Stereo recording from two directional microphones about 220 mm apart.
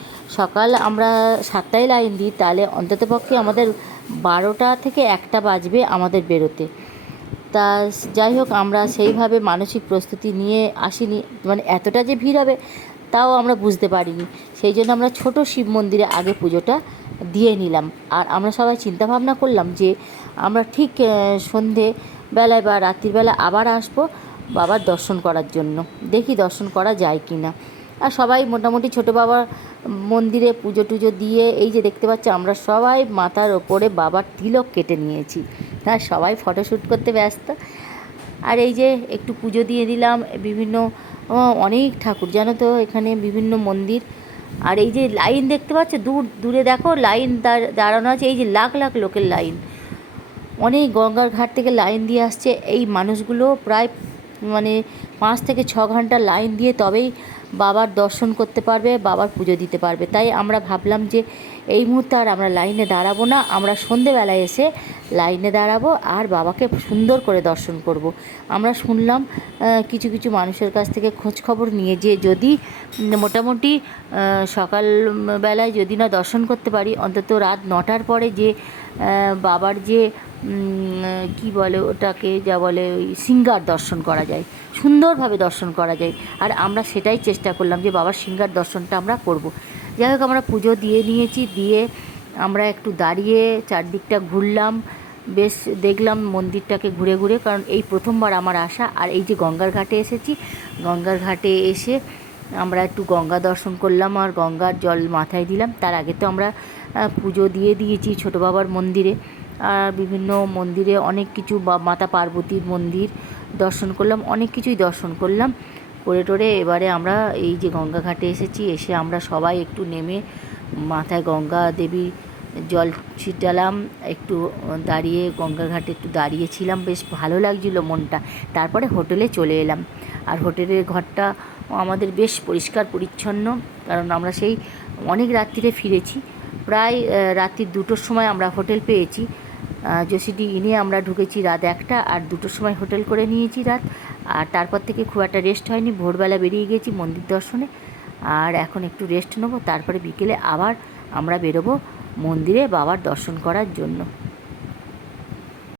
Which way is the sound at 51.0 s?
25° right (ahead or behind).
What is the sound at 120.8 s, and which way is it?
Speech, 10° right (ahead or behind).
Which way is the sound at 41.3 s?
20° right (ahead or behind).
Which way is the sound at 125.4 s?
15° right (ahead or behind).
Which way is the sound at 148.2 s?
15° right (ahead or behind).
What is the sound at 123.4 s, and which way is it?
Speech, 15° right (ahead or behind).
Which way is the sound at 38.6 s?
25° left (ahead or behind).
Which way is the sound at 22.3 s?
25° right (ahead or behind).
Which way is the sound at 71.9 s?
35° right (ahead or behind).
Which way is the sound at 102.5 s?
10° right (ahead or behind).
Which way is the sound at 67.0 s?
30° right (ahead or behind).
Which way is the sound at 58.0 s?
25° right (ahead or behind).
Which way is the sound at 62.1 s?
25° right (ahead or behind).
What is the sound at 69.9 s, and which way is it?
Speech, 10° right (ahead or behind).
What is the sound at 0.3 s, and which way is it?
A woman's voice, 20° right (ahead or behind).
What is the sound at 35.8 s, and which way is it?
Speech, 20° right (ahead or behind).